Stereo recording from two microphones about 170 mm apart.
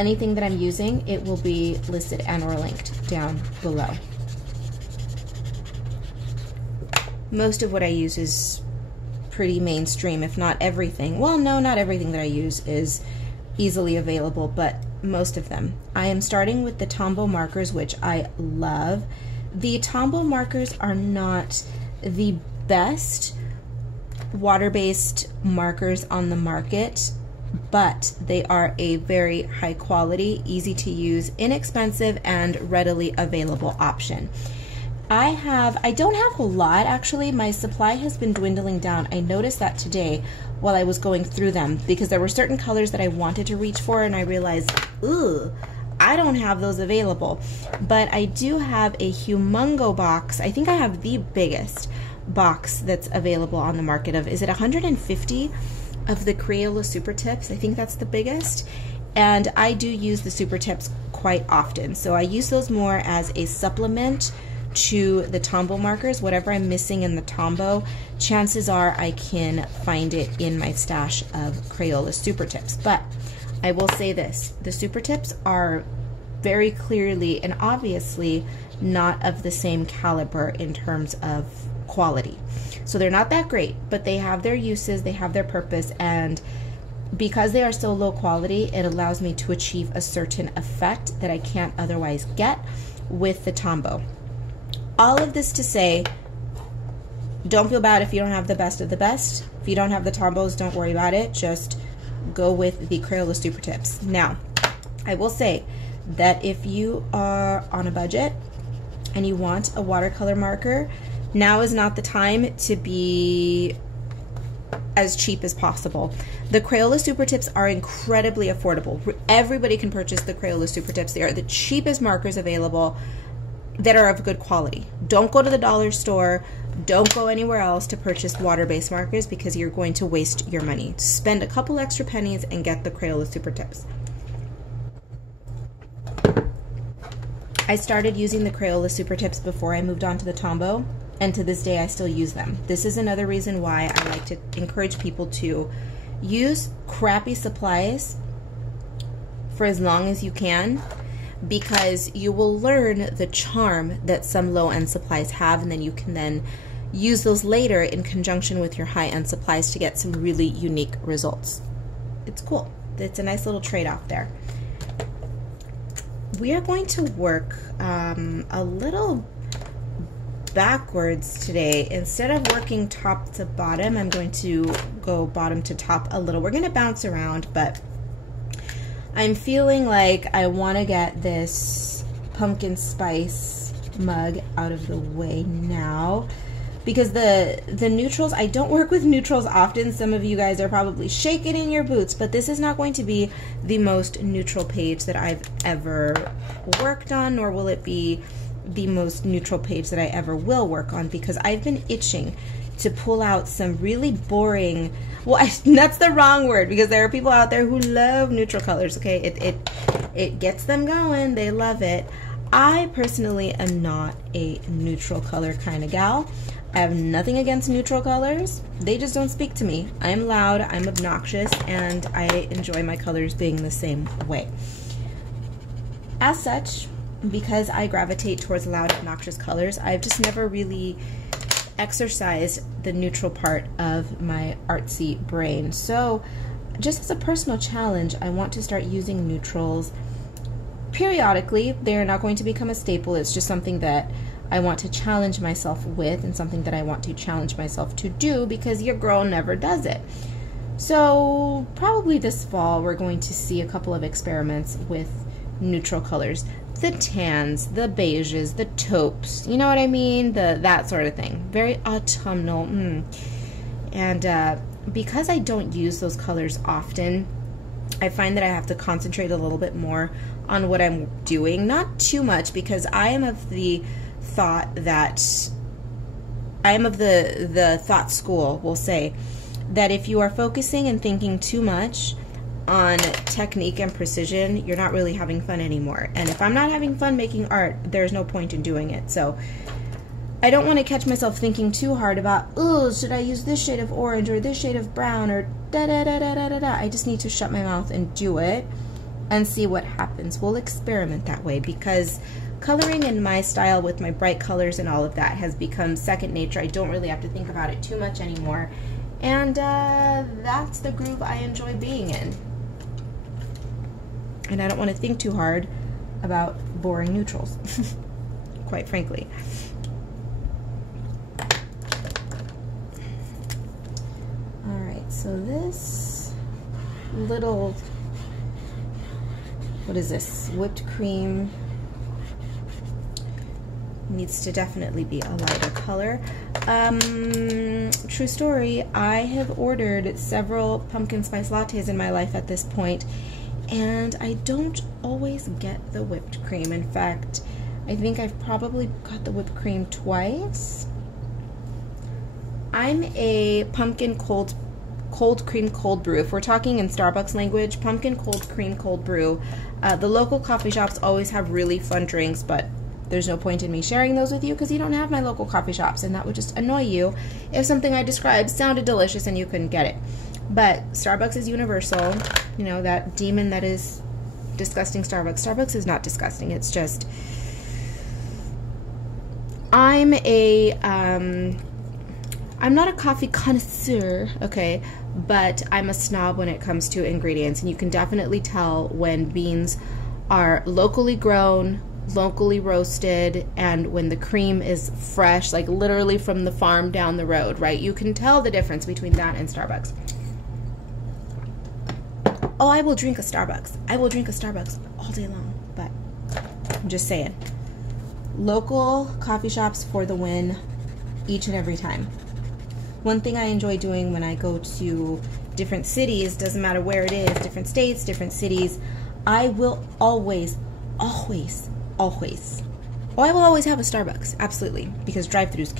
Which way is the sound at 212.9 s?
40° left (ahead or behind).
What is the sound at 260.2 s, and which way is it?
A woman's voice, 35° left (ahead or behind).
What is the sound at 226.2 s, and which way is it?
A woman's voice, 30° left (ahead or behind).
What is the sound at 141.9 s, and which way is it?
Speech, 40° left (ahead or behind).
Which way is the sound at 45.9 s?
45° left (ahead or behind).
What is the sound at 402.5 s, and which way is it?
A woman's voice, 45° left (ahead or behind).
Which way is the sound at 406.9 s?
40° left (ahead or behind).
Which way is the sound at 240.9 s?
35° left (ahead or behind).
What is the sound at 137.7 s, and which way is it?
A woman's voice, 45° left (ahead or behind).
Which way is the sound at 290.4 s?
45° left (ahead or behind).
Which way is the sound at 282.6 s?
50° left (ahead or behind).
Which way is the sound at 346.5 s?
50° left (ahead or behind).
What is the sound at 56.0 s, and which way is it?
A woman's voice, 60° left (ahead or behind).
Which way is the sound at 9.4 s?
30° left (ahead or behind).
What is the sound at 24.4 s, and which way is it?
A woman's voice, 40° left (ahead or behind).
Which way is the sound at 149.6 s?
40° left (ahead or behind).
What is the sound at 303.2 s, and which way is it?
A woman's voice, 45° left (ahead or behind).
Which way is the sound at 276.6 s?
40° left (ahead or behind).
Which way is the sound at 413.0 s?
30° left (ahead or behind).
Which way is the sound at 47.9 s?
40° left (ahead or behind).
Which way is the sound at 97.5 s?
40° left (ahead or behind).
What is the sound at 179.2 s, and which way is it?
A woman's voice, 40° left (ahead or behind).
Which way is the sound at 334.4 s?
50° left (ahead or behind).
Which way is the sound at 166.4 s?
45° left (ahead or behind).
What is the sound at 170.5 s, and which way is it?
A woman's voice, 45° left (ahead or behind).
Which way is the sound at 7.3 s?
50° left (ahead or behind).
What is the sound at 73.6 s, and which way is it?
A woman's voice, 45° left (ahead or behind).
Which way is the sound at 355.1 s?
35° left (ahead or behind).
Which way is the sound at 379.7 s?
50° left (ahead or behind).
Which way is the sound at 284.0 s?
45° left (ahead or behind).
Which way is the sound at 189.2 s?
35° left (ahead or behind).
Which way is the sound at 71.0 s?
35° left (ahead or behind).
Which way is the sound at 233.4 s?
35° left (ahead or behind).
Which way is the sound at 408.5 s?
30° left (ahead or behind).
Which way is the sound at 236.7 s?
30° left (ahead or behind).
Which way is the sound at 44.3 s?
50° left (ahead or behind).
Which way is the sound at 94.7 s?
35° left (ahead or behind).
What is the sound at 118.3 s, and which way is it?
Speech, 45° left (ahead or behind).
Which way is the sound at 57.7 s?
45° left (ahead or behind).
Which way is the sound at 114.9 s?
50° left (ahead or behind).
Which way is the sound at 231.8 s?
45° left (ahead or behind).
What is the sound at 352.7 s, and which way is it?
A woman's voice, 50° left (ahead or behind).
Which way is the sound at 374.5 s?
50° left (ahead or behind).